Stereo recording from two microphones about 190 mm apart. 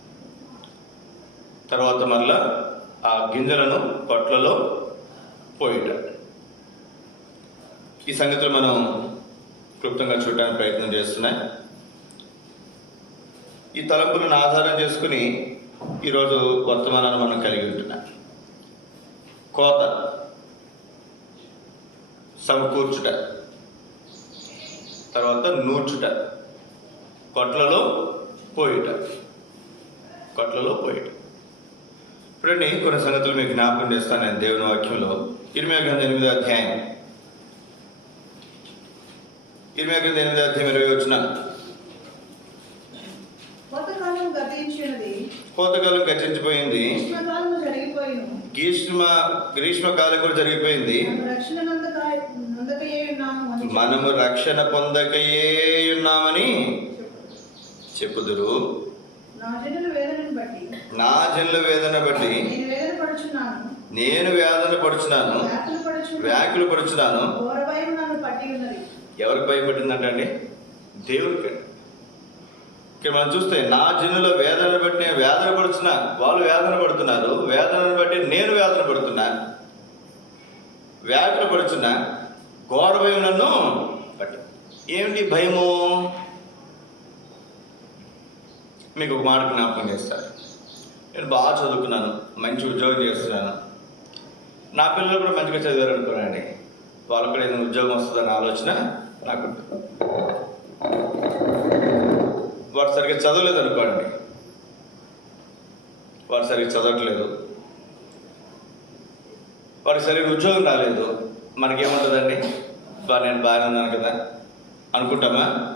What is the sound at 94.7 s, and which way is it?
A man's voice, 40° left (ahead or behind).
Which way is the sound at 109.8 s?
40° left (ahead or behind).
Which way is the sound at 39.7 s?
40° left (ahead or behind).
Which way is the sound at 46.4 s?
40° left (ahead or behind).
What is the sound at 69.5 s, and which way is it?
A man's voice, 45° left (ahead or behind).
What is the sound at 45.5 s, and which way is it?
A man's voice, 40° left (ahead or behind).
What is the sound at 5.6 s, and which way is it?
A man's voice, 40° left (ahead or behind).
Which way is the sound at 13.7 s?
40° left (ahead or behind).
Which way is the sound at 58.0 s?
45° left (ahead or behind).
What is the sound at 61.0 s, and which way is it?
A man's voice, 40° left (ahead or behind).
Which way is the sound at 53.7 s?
40° left (ahead or behind).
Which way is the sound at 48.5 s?
40° left (ahead or behind).